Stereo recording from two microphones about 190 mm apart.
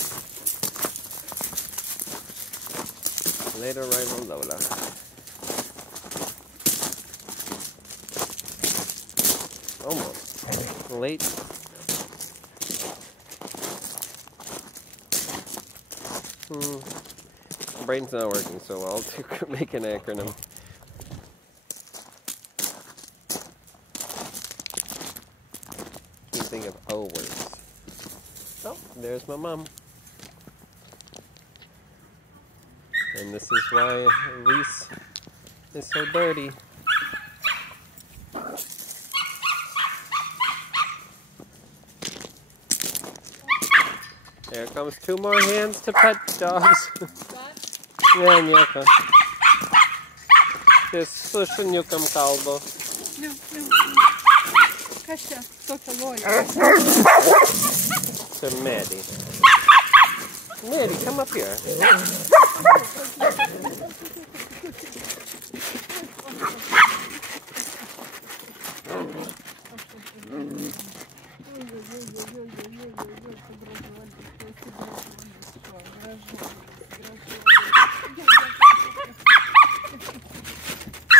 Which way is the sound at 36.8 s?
80° right.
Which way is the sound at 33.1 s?
10° left (ahead or behind).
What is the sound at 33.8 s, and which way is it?
Speech, 15° left (ahead or behind).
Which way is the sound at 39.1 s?
25° left (ahead or behind).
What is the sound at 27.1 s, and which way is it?
Speech, 10° left (ahead or behind).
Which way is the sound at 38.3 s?
30° right (ahead or behind).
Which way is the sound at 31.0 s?
20° left (ahead or behind).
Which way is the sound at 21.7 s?
15° left (ahead or behind).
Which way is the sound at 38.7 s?
20° right (ahead or behind).